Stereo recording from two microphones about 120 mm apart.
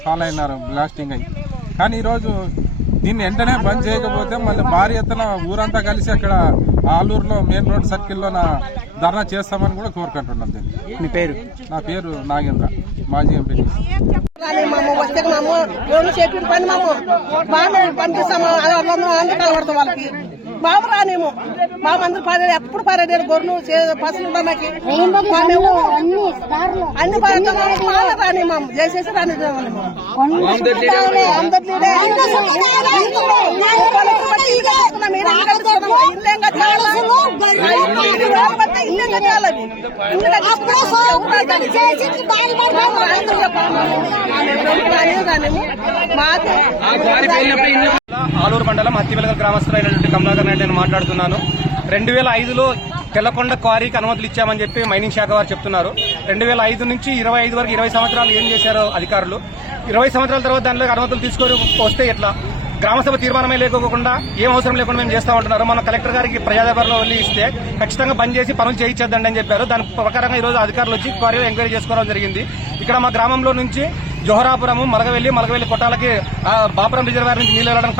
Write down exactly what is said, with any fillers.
Follow అయినారు blasting అయ్యి. కానీ ఈరోజు దీన్ని వెంటనే బంద్ చేయకపోతే మళ్ళీ భారీ ఎత్తున ఊరంతా కలిసి అక్కడ ఆలూరులో మెయిన్ రోడ్ సర్కిల్లో నా ధర్నా చేస్తామని కూడా కోరుకుంటున్నాం. మీ పేరు? నా పేరు నాగేంద్ర, మాజీ ఎంపీ. వస్తే మాము ఎవరు చెప్పిన పని మాము బాగా పంపిస్తాము, అందుకని పడతాం వాళ్ళకి. బాబు రానేమో బాబు అందరు పారాడు, ఎప్పుడు పారాడారు గొర్రెలు పసులు ఉండడానికి అన్ని పారాడు బాగా రాని మాము చేసేసి రాని ఆలూరు మండలం హత్తివెలగల్ గ్రామస్తులైనటువంటి కమలాకర్ నాయుడు నేను మాట్లాడుతున్నాను. రెండు వేల ఐదులో తెల్లకొండ క్వారీకి అనుమతులు ఇచ్చామని చెప్పి మైనింగ్ శాఖ వారు చెప్తున్నారు. రెండు వేల ఐదు నుంచి ఇరవై ఐదు వరకు ఇరవై సంవత్సరాలు ఏం చేశారో అధికారులు. ఇరవై సంవత్సరాల తర్వాత దానిలో అనుమతులు తీసుకొని వస్తే ఎట్లా? గ్రామసభ తీర్మానమే లేకోకుండా ఏం అవసరం లేకుండా మేము చేస్తా ఉంటున్నారు. మన కలెక్టర్ గారికి ప్రజాదర్బార్లో వెళ్ళి ఇస్తే ఖచ్చితంగా బంద్ చేసి పనులు చేయించద్దండి అని చెప్పారు. దాని ప్రకారంగా ఈ రోజు అధికారులు వచ్చి క్వారీలో ఎంక్వైరీ చేసుకోవడం జరిగింది. ఇక్కడ మా గ్రామంలో నుంచి జోహరాపురం, మలగవెల్లి మలగవెల్లి కొట్టాలకి బాపురం రిజర్వాయర్ నుంచి నీళ్లు వెళ్ళడం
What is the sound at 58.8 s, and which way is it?
Speech, 40° right (ahead or behind).